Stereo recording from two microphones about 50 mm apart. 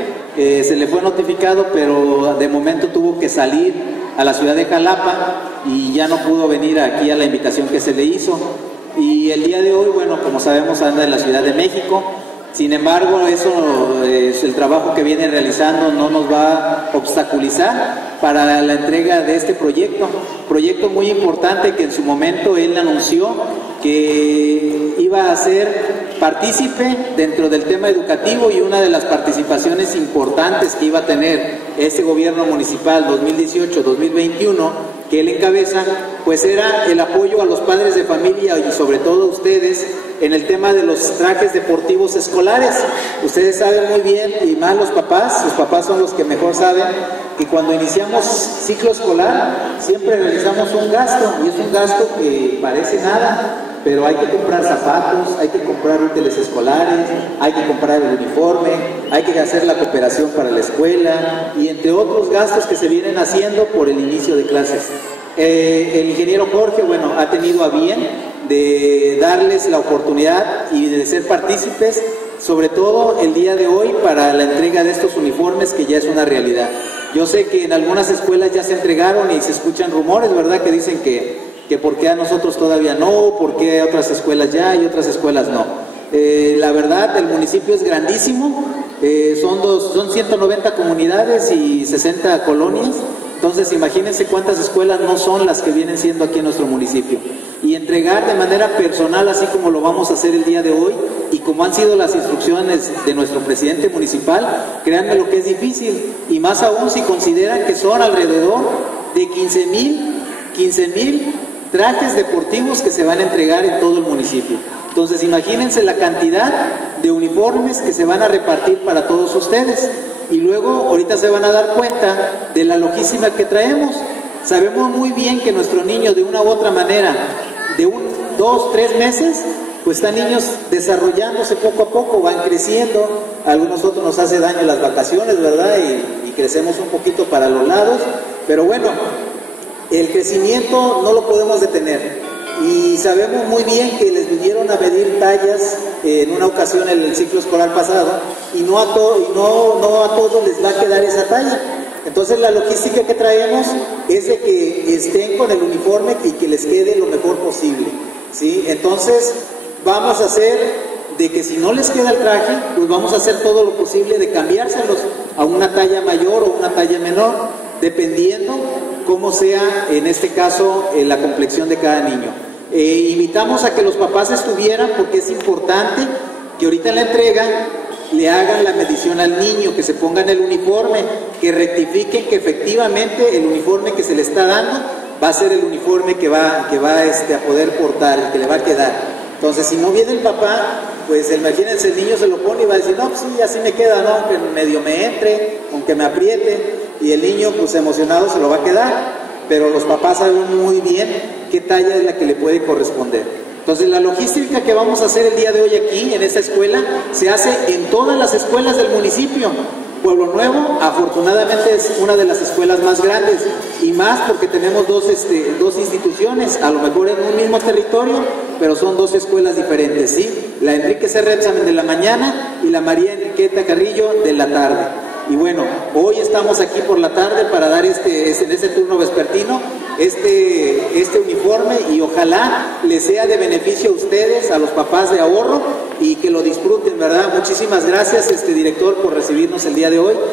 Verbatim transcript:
Eh, se le fue notificado, pero de momento tuvo que salir a la ciudad de Jalapa y ya no pudo venir aquí a la invitación que se le hizo. Y el día de hoy, bueno, como sabemos, anda en la Ciudad de México. Sin embargo, eso es el trabajo que viene realizando, no nos va a obstaculizar para la entrega de este proyecto. Proyecto muy importante que en su momento él anunció que iba a ser partícipe dentro del tema educativo, y una de las participaciones importantes que iba a tener este gobierno municipal dos mil dieciocho dos mil veintiuno que él encabeza, pues era el apoyo a los padres de familia y sobre todo a ustedes en el tema de los trajes deportivos escolares. Ustedes saben muy bien, y más los papás, los papás son los que mejor saben, que cuando iniciamos ciclo escolar siempre realizamos un gasto, y es un gasto que parece nada, pero hay que comprar zapatos, hay que comprar útiles escolares, hay que comprar el uniforme, hay que hacer la cooperación para la escuela, y entre otros gastos que se vienen haciendo por el inicio de clases. Eh, el ingeniero Jorge, bueno, ha tenido a bien de darles la oportunidad y de ser partícipes, sobre todo el día de hoy, para la entrega de estos uniformes, que ya es una realidad. Yo sé que en algunas escuelas ya se entregaron y se escuchan rumores, ¿verdad?, que dicen que que por qué a nosotros todavía no, por qué a otras escuelas ya y otras escuelas no. Eh, la verdad, el municipio es grandísimo, eh, son, dos, son ciento noventa comunidades y sesenta colonias, entonces imagínense cuántas escuelas no son las que vienen siendo aquí en nuestro municipio. Y entregar de manera personal, así como lo vamos a hacer el día de hoy, y como han sido las instrucciones de nuestro presidente municipal, créanme lo que es difícil, y más aún si consideran que son alrededor de quince mil trajes deportivos que se van a entregar en todo el municipio. Entonces imagínense la cantidad de uniformes que se van a repartir para todos ustedes, y luego ahorita se van a dar cuenta de la logística que traemos. Sabemos muy bien que nuestro niño, de una u otra manera, de un, dos, tres meses, pues están niños desarrollándose poco a poco, van creciendo. A algunos otros nos hace daño las vacaciones, ¿verdad? Y, y crecemos un poquito para los lados, pero bueno, el crecimiento no lo podemos detener, y sabemos muy bien que les vinieron a medir tallas eh, en una ocasión en el ciclo escolar pasado, y no a, to y no, no a todos les va a quedar esa talla. Entonces la logística que traemos es de que estén con el uniforme y que les quede lo mejor posible, ¿sí? Entonces vamos a hacer de que si no les queda el traje, pues vamos a hacer todo lo posible de cambiárselos a una talla mayor o una talla menor, dependiendo cómo sea en este caso eh, la complexión de cada niño. Eh, invitamos a que los papás estuvieran, porque es importante que ahorita en la entrega le hagan la medición al niño, que se pongan el uniforme, que rectifiquen que efectivamente el uniforme que se le está dando va a ser el uniforme que va, que va este, a poder portar, el que le va a quedar. Entonces, si no viene el papá, pues imagínense, el niño se lo pone y va a decir, no, pues sí, así me queda, ¿no? Aunque medio me entre, aunque me apriete, y el niño, pues emocionado, se lo va a quedar, pero los papás saben muy bien qué talla es la que le puede corresponder. Entonces, la logística que vamos a hacer el día de hoy aquí, en esta escuela, se hace en todas las escuelas del municipio. Pueblo Nuevo, afortunadamente, es una de las escuelas más grandes, y más porque tenemos dos, este, dos instituciones, a lo mejor en un mismo territorio, pero son dos escuelas diferentes, ¿sí? La Enrique C. Repsamen de la mañana y la María Enriqueta Carrillo de la tarde. Y bueno, hoy estamos aquí por la tarde para dar este, este, en este turno vespertino este, este uniforme, y ojalá les sea de beneficio a ustedes, a los papás, de ahorro, y que lo disfruten, ¿verdad? Muchísimas gracias, este director, por recibirnos el día de hoy.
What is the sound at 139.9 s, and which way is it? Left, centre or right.
Music, right.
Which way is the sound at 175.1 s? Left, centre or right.
Right.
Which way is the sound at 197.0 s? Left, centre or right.
Right.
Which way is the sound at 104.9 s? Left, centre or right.
Right.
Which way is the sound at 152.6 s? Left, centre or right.
Right.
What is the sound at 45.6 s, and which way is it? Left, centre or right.
A man's voice, right.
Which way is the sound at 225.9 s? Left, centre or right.
Right.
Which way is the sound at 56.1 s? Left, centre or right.
Right.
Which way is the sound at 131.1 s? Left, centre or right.
Right.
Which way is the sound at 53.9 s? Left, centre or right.
Right.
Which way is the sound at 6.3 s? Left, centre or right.
Right.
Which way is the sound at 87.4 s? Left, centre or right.
Right.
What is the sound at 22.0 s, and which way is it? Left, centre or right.
A woman's voice, right.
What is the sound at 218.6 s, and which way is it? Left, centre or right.
A man's voice, right.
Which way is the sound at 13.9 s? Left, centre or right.
Right.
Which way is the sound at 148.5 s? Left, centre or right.
Right.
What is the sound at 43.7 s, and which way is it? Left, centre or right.
A woman's voice, right.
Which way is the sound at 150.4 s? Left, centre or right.
Right.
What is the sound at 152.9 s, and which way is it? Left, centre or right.
A woman's voice, right.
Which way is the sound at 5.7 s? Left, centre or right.
Right.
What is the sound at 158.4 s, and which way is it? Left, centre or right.
A woman's voice, right.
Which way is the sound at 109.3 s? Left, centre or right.
Right.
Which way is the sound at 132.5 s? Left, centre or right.
Right.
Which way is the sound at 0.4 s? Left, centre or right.
Right.